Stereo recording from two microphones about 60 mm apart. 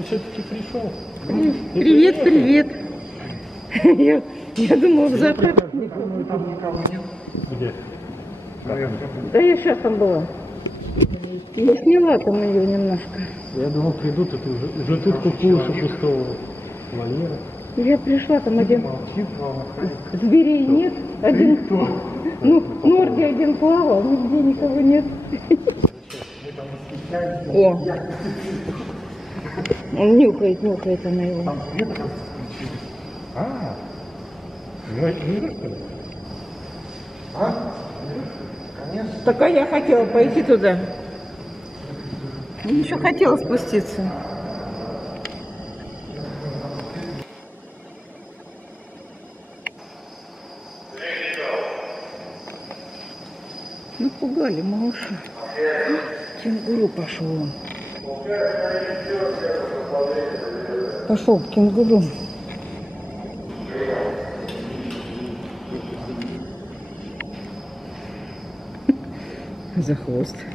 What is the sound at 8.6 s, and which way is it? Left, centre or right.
A man's voice, left.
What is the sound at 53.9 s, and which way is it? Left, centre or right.
A man's voice, centre.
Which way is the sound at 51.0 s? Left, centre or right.
Centre.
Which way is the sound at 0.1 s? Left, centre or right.
Centre.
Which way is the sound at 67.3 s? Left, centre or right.
Centre.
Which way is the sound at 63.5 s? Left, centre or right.
Centre.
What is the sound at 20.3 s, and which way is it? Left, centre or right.
A man's voice, left.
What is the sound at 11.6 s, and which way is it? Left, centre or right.
A man's voice, left.